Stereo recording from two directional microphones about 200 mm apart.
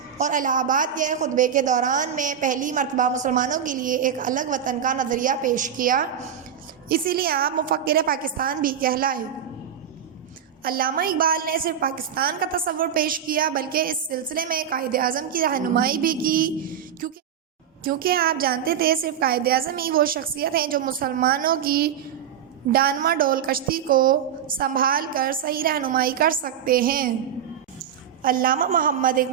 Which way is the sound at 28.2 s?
45° right (ahead or behind).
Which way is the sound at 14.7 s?
45° right (ahead or behind).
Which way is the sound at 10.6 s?
45° right (ahead or behind).